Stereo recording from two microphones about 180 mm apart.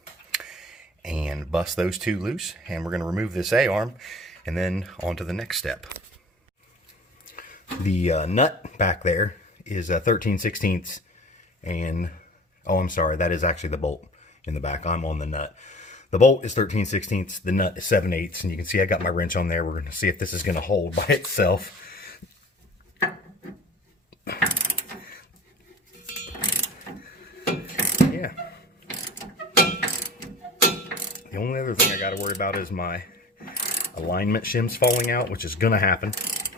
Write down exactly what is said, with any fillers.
and bust those two loose, and we're going to remove this A-arm and then on to the next step. The uh, nut back there is a thirteen sixteenths, and oh I'm sorry, that is actually the bolt in the back. I'm on the nut. The bolt is thirteen sixteenths, the nut is seven eighths, and you can see I got my wrench on there. We're going to see if this is going to hold by itself. Yeah. The only other thing I got to worry about is my alignment shims falling out, which is going to happen.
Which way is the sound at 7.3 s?
50° left (ahead or behind).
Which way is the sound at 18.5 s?
50° left (ahead or behind).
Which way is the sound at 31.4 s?
50° left (ahead or behind).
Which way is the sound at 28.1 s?
55° left (ahead or behind).